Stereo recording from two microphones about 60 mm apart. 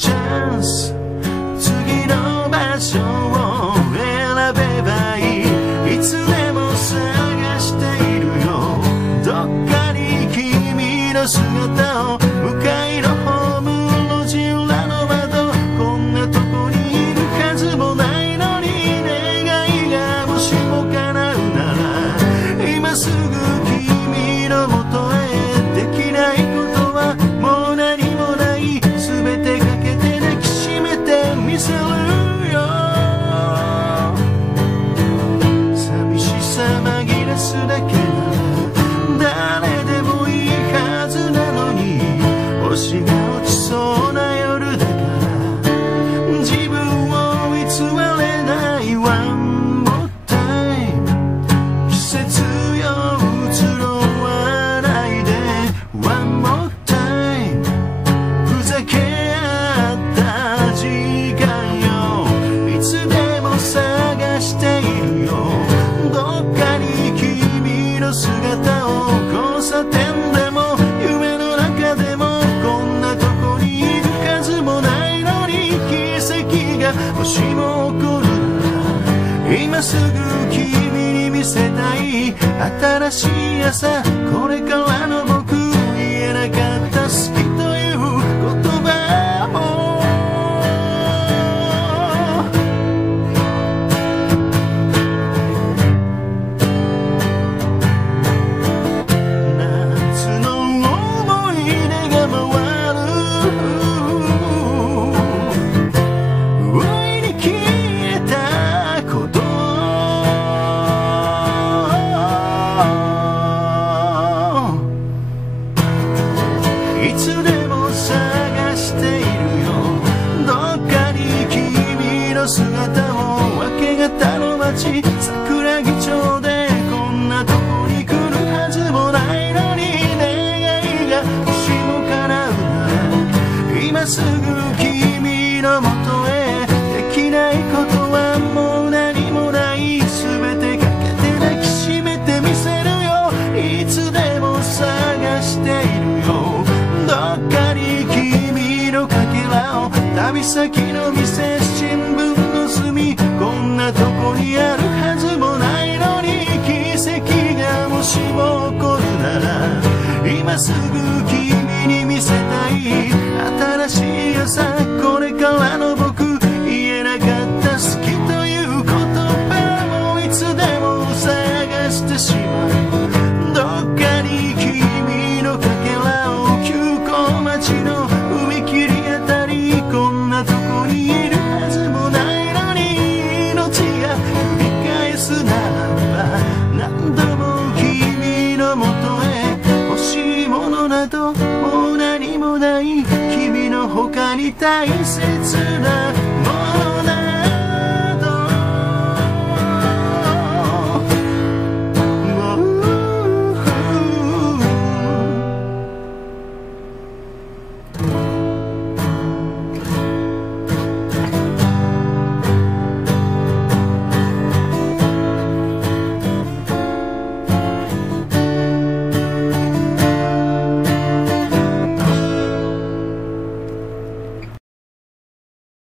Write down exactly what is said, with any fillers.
チャンス次の場所を選べばいいいつでも探しているよどっかに君の姿を向かいのホーム路地裏の窓こんなとこにいる数もないのに願いがもしも叶うなら今すぐ君のもとへできないことはもう何もない全てかけて抱きしめてみせるよ寂しさ紛らすだけなら誰でもいいはずなのに星が落ちそうな夜だから自分を偽れない One more time 季節よ移ろわないで One more time ふざけ合った時間よいつでも探しているよどっかに君の姿を交差点でも夢の中でもこんなとこにいる数もないのに奇跡がもしも起こるなら今すぐ君に見せたい新しい朝これからの僕言えなかった好きという言葉も夏の思い出が回る大いに消えたこといつでも探しているよどっかに君の姿を明け方の街桜木町でこんなとこに来るはずもないのに願いがもしも叶うなら今すぐ君のもとへできないことはもう何もない全てかけて抱きしめてみせるよいつでも探しているよどっかに君のかけらを旅先の店新聞の隅こんなとこにあるはずもないのに奇跡がもしも起こるなら今すぐ君に見せたい新しい朝これからの僕言えなかった好きという言葉もいつでも探してしまうどっかに君のかけらを急行待ちの踏切あたりこんなとこにいるはずもないのに命が繰り返すならば何度も君のもとへ欲しいものなどもう何もない君の他に大切なものなど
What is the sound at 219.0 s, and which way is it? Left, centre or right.
Music, centre.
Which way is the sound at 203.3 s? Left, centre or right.
Centre.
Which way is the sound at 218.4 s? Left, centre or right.
Centre.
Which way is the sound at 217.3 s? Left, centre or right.
Centre.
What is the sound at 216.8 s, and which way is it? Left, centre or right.
Music, left.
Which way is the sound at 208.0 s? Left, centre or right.
Centre.